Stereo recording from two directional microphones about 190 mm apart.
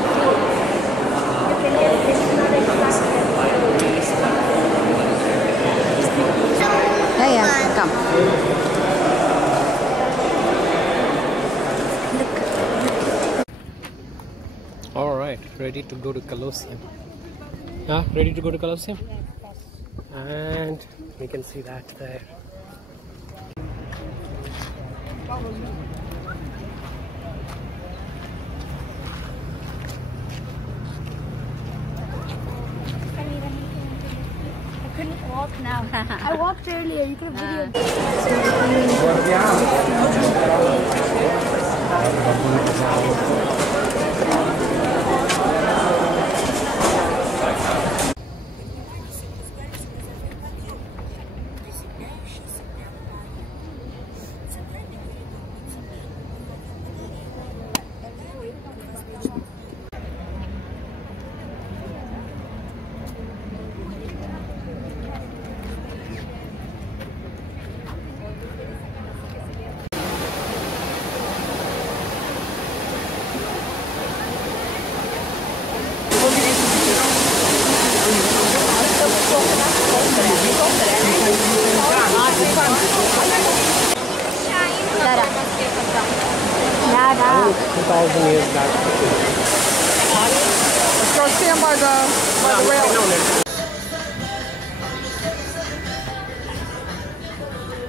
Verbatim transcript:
Hey, yeah, come. All right, ready to go to Colosseum. Huh? Ready to go to Colosseum? And we can see that there. I couldn't walk now. I walked earlier. You can video. two thousand years back. Let's go stand by the, by the rail.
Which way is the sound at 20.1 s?
20° right (ahead or behind).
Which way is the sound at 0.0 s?
Centre (ahead or behind).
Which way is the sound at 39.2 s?
Centre (ahead or behind).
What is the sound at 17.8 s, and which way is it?
Speech, 30° right (ahead or behind).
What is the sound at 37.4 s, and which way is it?
Speech, centre (ahead or behind).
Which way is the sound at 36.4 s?
15° left (ahead or behind).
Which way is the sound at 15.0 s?
10° right (ahead or behind).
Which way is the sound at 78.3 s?
Centre (ahead or behind).